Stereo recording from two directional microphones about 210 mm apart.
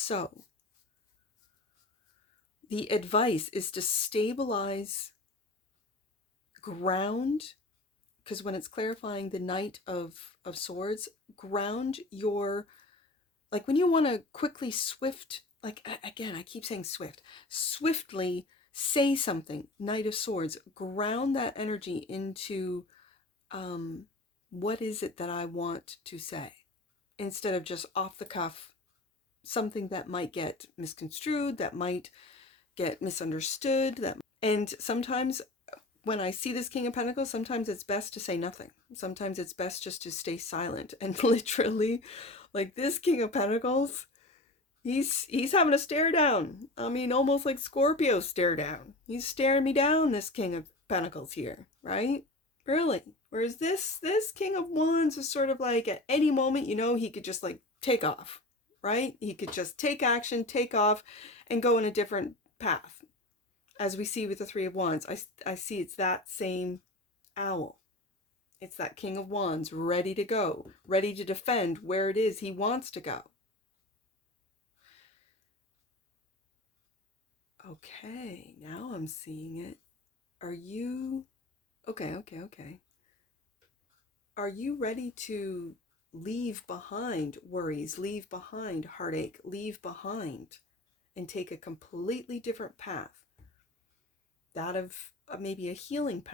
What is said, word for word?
So the advice is to stabilize, ground, because when it's clarifying the Knight of, of Swords, ground your, like when you want to quickly swift, like again, I keep saying swift, swiftly say something, Knight of Swords, ground that energy into um, what is it that I want to say, instead of just off the cuff, something that might get misconstrued, that might get misunderstood. That and sometimes when I see this King of Pentacles, sometimes it's best to say nothing. Sometimes it's best just to stay silent. And literally, like this King of Pentacles, he's he's having a stare down. I mean, almost like Scorpio stare down. He's staring me down, this King of Pentacles here, right? Really. Whereas this, this King of Wands is sort of like at any moment, you know, he could just like take off, right? He could just take action, take off, and go in a different path. As we see with the Three of Wands, I, I see it's that same owl. It's that King of Wands ready to go, ready to defend where it is he wants to go. Okay, now I'm seeing it. Are you... Okay, okay, okay. Are you ready to leave behind worries, leave behind heartache, leave behind and take a completely different path? That of uh, maybe a healing path.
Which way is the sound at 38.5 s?
35° left (ahead or behind).